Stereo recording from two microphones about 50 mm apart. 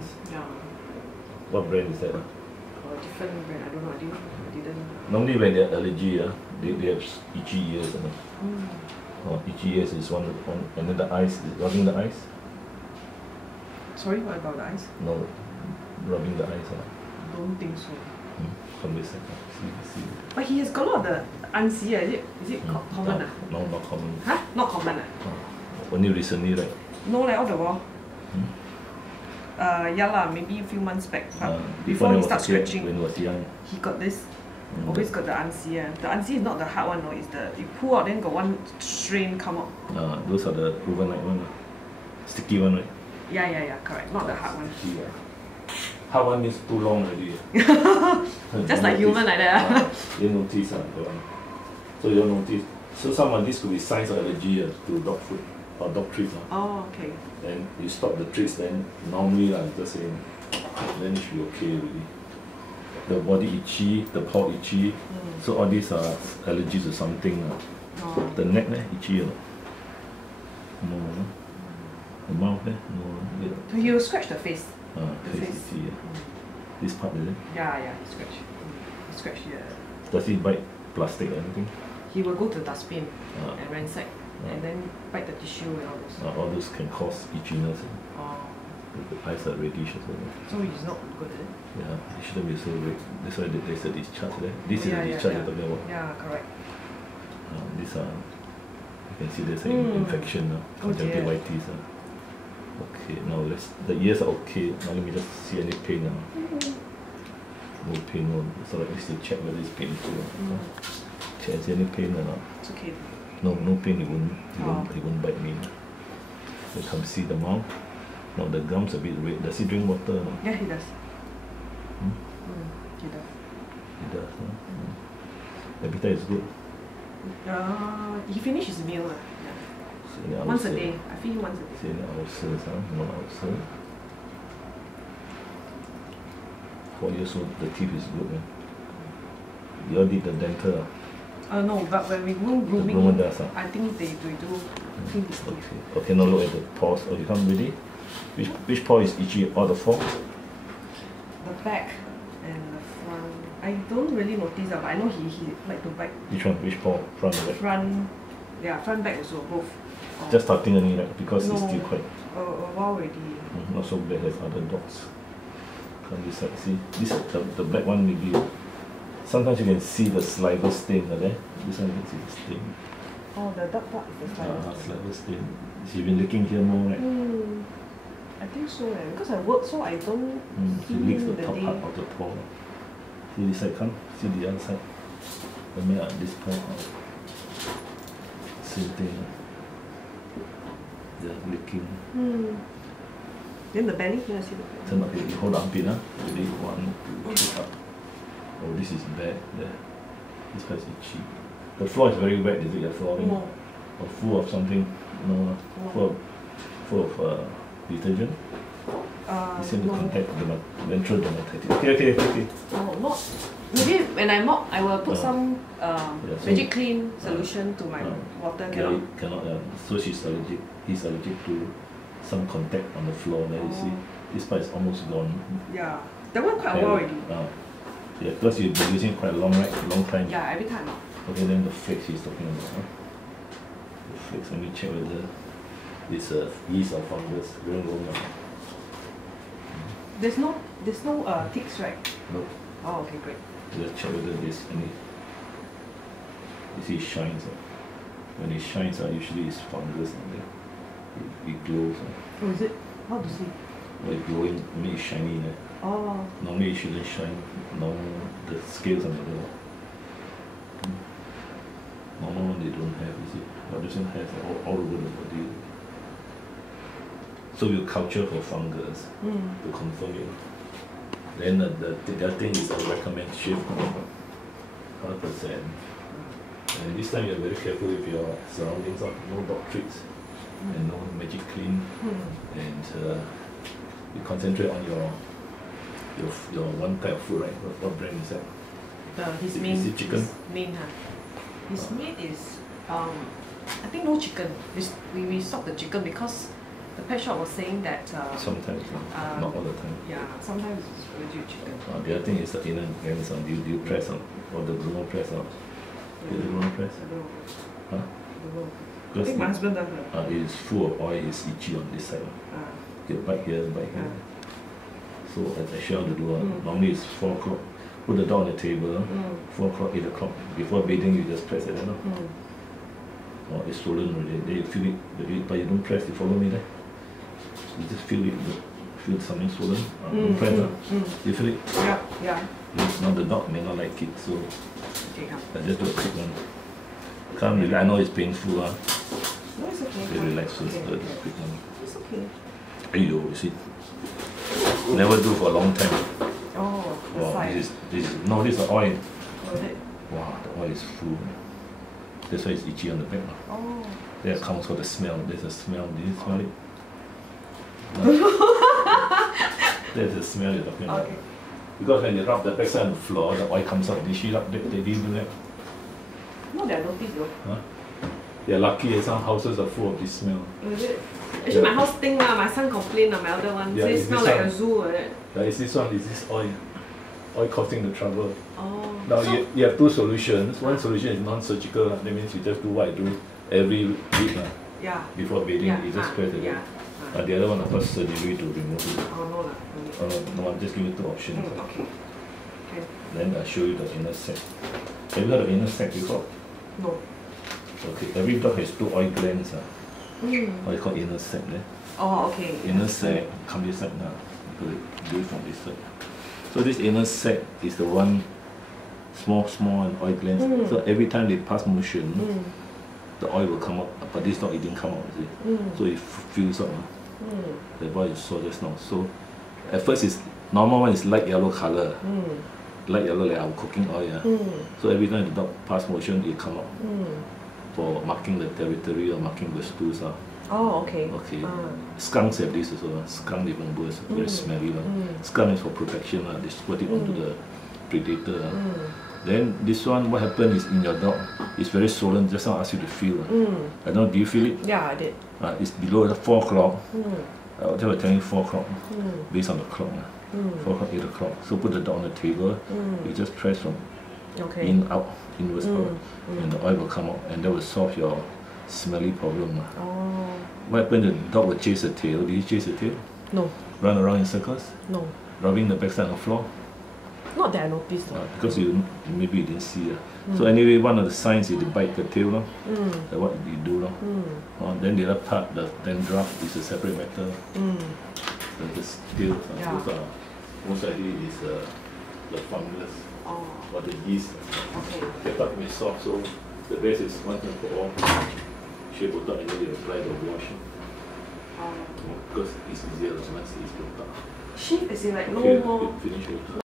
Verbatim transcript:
Yeah. What brand is that? Uh? Oh, different brand. I don't know. I didn't. I didn't. Normally, when they have allergy, uh, they, they have itchy ears. Uh. Mm. Oh, itchy ears is one, one, and then the eyes is rubbing the eyes. Sorry, what about the eyes? No, rubbing the eyes. Uh. Don't think so. Hmm. Come this second. See, see. But he has got a lot of the ansi. Is it? Is it mm. common? No, ah? no, not common. Huh? Not common. Ah? Oh. Only recently, right? No, like all the while. Hmm? Uh, yeah lah, maybe a few months back. Uh, before, before he started scratching, when he was young, he got this. Mm. Always got the ansi. Uh. The ansi is not the hard one, no. It's the you pull out, then got one strain come out. Uh, those are the overnight one, uh. sticky one, right? Yeah, yeah, yeah, correct. Not uh, the hard one. Sticky, uh. Hard one means too long already. Just like human like that. Uh, you notice, uh, so you don't notice. So some of these could be signs of allergy uh, to dog food or dog treats. Uh. Oh, okay. Then you stop the treats, then normally I'm just saying, then it should be okay already. The body itchy, the paw itchy, mm. so all these are allergies to something. Uh. Oh. The neck eh, itchy or not? No. Mm. The mouth eh? No. Yeah. So you scratch the face? Uh, the face, face. Itchy, yeah. mm. This part is it? Yeah, yeah, he scratch. He scratch here. Does he bite plastic or anything? He will go to the dustbin uh. and ransack. Uh. And then bite the tissue and all those. Uh, all those can cause itchiness. Eh? Oh. The eyes are reddish or something. So he's not good at it? Yeah, it shouldn't be so red. That's why there's a discharge there. This yeah, is the discharge yeah, yeah. you're talking about. Yeah, correct. Uh, these are, you can see there's an mm. infection, uh, conjunctivitis. Oh uh. Okay, now let's, the ears are okay. Now let me just see any pain now. Mm. No pain, no. So let me still check whether it's painful. Mm. Uh, check, is there any pain or not? It's okay. No, no pain, he won't, he, oh. won't, he won't bite me. You come see the mouth. Now the gums a bit red. Does he drink water or not? Yeah, he does. Hmm? Mm, he does. He does, huh? Mm. Appetite is good. Uh, he finished his meal. Uh. Yeah. Once a day. I feed him once a day. See any ulcers, huh? No ulcer. Four years old, the teeth is good. Eh? You all did the dental? Uh, no, but when we go grooming, does, huh? I think they, they do clean his teeth. Okay. Okay, now look at the paws. Oh, you come ready? Which, which paw is itchy? All the four? The back and the front. I don't really notice that, but I know he, he like to bite. Which one? Which paw? Front or back? Front, yeah, front, back also, both. Oh. Just starting only, right? Because no, it's still quite... Uh, a while already. Mm, not so bad as other dogs. Come this side, see? This, the, the black one maybe... Sometimes you can see the saliva stain, right? This one you can see the stain. Oh, the dark part is the saliva uh, stain. Saliva stain. She's been licking here more, right? Mm. I think so, eh? Because I work, so I don't mm, see licks the, the top day. Part of the paw. See this side, come. See the other side. Let me add this paw out. Same thing. They're licking. Mm. Then the belly, can I see the belly? Turn up, you hold the armpit, huh? Ready? One, two, three, up. Oh, this is bad. There. This part is itchy. The floor is very wet, is it? Your flooring? No. Or full of something? No, no. Full of, full of uh, detergent? Uh, you seem to no. contact the ventral dermatitis. Okay, okay, okay, okay. Oh, not. Maybe when I mop, I will put uh, some uh, yeah, so Magic Clean solution uh, to my uh, water. Cannot? Yeah, cannot. Uh, so she's allergic. He's allergic to some contact on the floor. There, oh. you see? This part is almost gone. Yeah. That one quite a while already. Uh, yeah, because you've been using quite a long, right? Long time. Yeah, every time. Okay, then the flakes he's talking about. Huh? The flakes, let me check whether it's a uh, yeast or fungus. We don't go now. There's no, there's no uh, ticks, right? No. Oh, okay, great. Let's check whether there's any. You see, it shines. Uh. When it shines, uh, usually it's fungus on there. It, it glows. Uh. Oh, is it? How to see? Well, it's glowing, I mean, it's shiny. Uh. Oh. Normally it shouldn't shine. No, the scales are not there. Normal one they don't have, is it? But this one has all, all over the body. So your culture for fungus mm. to confirm it. Then the, the, the other thing is I recommend shift one hundred percent. And this time you're very careful with your surroundings, no dog tricks mm. and no magic clean. Mm. And uh, you concentrate on your your your one type of food, right? What, what brand is that? Uh, his is, main is it chicken? His main, huh? His uh. meat is um, I think no chicken. We we stopped the chicken because the pet shop was saying that uh, sometimes uh, not all the time. Yeah, sometimes it's legit chicken. Uh, the other thing is the inner organism. Do you, do you press on or the Bruno press out? Yeah. Did the Bruno press? I don't know. Huh? I don't know. I think my husband does that. Uh, it's full of oil. It's itchy on this side. Uh. You bite here, bite here. Uh. So I, I shall to do. Uh, mm. Normally it's four o'clock. Put the dog on the table. Mm. Four o'clock, eight o'clock. Before bathing, you just press it. You know? Mm. Or it's swollen already. Then you feel it, but you, but you don't press. You follow me there. You just feel it. Feel something swollen. Uh, mm. Don't press. Mm. Uh. Mm. You feel it? Yeah, yeah. Now the dog may not like it, so okay, I just do a quick one. Can't really. I know it's painful. Uh. No, it's okay. They relax first. Okay. Do a quick one. It's okay. Ayo, you see. Never do for a long time. Oh, wow, side. This is this is no, this is the oil. Oh, is it? Wow, the oil is full. That's why it's itchy on the back. Oh. There comes for the smell. There's a smell. Did you smell it? No. There's the smell you're talking about. Okay. Because when you rub the backside on the floor, the oil comes out. Did she rub? They, they didn't do that. No, they are noticed though. Huh? They're lucky that some houses are full of this smell. Is it? Actually, yeah. My house stink lah. My son complained, my elder one. Yeah, it smells like one? A zoo. Right? Yeah, it's this one. It's this oil. Oil causing the trouble. Oh. Now so you, you have two solutions. One solution is non-surgical. That means you just do what I do every week. Uh, yeah. Before bathing, yeah. You just ah, press it. Yeah. But the other one, of course, surgery to remove it. Oh no, no. Oh no, no, I'm just giving you two options. Mm, okay. Okay. Then I'll show you the inner sac. Have you got the inner sac before? No. Okay. Every dog has two oil glands. Uh. Mm. What is called inner sac. Eh? Oh, okay. Inner sac, come this side now. You do it from this side. So this inner sac is the one small, small oil glands. Mm. So every time they pass motion, mm. the oil will come out. But this dog, it didn't come out. You see? Mm. So it fills up. Mm. The boy you saw just now. So at first, it's normal one is light yellow color. Mm. Light yellow like our cooking oil. Yeah? Mm. So every time the dog pass motion, it come out. Mm. For marking the territory or marking the stools. Uh. Oh, okay. Okay. Uh. Skunks have this also. Uh. Skunk even worse, mm. very smelly one. Mm. Skunk is for protection. Uh. They squirt it mm. onto the predator. Uh. Mm. Then this one, what happened is in your dog, it's very swollen. Just now I asked you to feel. Uh. Mm. I don't know, do you feel it? Yeah, I did. Uh, it's below the four o'clock. Mm. I'll tell you four o'clock mm. based on the clock. Uh. Mm. four o'clock, eight o'clock. So put the dog on the table. Mm. You just press from okay. in, out, inwards, mm. out. Mm. And the oil will come out. And that will solve your smelly problem. Uh. Oh. What happened? The dog will chase the tail. Did he chase the tail? No. Run around in circles? No. Rubbing the backside on the floor? Not that I noticed. Uh, because you maybe you didn't see. Uh. Mm. So anyway, one of the signs is they bite the tail. Uh. Mm. That's what you do. Uh. Mm. Uh, then the other part, the dandruff, is a separate matter. Mm. So the tail, uh, yeah. those are, most likely is uh, the fungus oh. or the yeast. Okay. The part may soft, so the best is one time for all. Shape of dog and then you apply the wash. Oh. Because it's easier once it's built up. Shape is in like no more. Finish it.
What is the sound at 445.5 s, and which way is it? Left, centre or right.
Speech, centre.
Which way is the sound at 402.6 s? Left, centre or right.
Left.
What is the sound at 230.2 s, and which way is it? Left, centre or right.
Speech, centre.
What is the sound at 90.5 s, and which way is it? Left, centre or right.
Speech, centre.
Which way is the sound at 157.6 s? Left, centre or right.
Right.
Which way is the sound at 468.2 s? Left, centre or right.
Centre.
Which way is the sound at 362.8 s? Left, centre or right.
Left.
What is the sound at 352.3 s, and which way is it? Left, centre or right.
Speech, centre.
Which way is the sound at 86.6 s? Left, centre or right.
Left.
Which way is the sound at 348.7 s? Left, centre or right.
Centre.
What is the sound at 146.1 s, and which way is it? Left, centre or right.
Speech, centre.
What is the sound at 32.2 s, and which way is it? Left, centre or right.
A woman's voice, centre.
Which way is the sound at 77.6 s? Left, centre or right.
Centre.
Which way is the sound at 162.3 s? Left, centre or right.
Centre.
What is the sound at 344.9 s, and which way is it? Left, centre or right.
Speech, centre.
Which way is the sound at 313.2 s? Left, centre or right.
Centre.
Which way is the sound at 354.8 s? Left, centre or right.
Centre.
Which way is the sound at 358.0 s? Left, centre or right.
Right.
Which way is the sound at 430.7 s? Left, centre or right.
Right.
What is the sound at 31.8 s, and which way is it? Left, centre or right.
Speech, centre.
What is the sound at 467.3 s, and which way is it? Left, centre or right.
A woman's voice, right.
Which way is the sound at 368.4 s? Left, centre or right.
Centre.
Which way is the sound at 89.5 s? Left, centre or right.
Left.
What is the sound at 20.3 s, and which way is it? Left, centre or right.
A woman's voice, right.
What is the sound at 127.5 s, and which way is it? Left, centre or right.
Speech, centre.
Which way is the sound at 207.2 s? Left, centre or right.
Centre.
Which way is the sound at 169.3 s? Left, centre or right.
Centre.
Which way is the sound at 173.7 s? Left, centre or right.
Centre.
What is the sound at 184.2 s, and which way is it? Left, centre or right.
A woman's voice, centre.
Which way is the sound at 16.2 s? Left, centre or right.
Centre.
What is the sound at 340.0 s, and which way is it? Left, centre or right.
Speech, centre.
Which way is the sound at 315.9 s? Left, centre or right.
Centre.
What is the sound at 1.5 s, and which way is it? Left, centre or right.
Speech, left.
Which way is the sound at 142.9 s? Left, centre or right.
Centre.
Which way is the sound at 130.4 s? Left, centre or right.
Centre.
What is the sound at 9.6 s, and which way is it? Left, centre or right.
Speech, centre.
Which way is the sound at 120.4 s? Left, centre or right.
Right.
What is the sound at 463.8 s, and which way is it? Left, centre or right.
Speech, centre.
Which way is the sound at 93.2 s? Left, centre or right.
Left.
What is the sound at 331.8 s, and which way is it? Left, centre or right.
Speech, centre.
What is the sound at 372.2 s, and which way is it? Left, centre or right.
Speech, right.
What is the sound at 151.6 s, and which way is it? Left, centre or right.
Speech, centre.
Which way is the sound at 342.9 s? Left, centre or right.
Centre.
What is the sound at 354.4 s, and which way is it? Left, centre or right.
Speech, centre.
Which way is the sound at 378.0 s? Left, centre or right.
Centre.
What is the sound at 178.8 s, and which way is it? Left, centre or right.
A woman's voice, centre.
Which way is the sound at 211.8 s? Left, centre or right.
Centre.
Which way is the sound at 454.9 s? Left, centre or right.
Centre.